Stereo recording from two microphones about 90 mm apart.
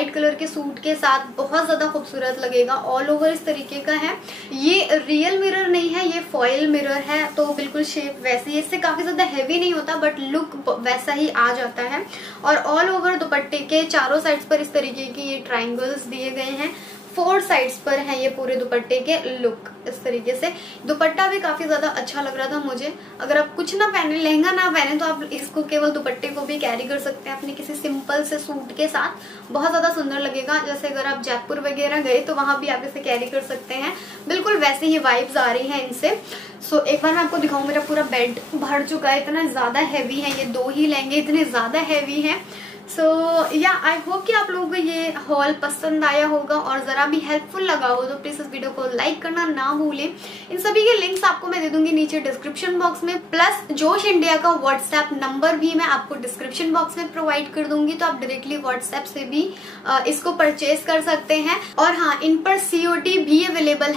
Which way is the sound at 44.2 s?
5° right (ahead or behind).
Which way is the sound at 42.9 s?
5° right (ahead or behind).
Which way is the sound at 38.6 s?
15° right (ahead or behind).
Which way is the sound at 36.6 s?
15° left (ahead or behind).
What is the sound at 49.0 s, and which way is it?
A woman's voice, 5° right (ahead or behind).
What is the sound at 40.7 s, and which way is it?
A woman's voice, centre (ahead or behind).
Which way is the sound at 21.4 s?
5° right (ahead or behind).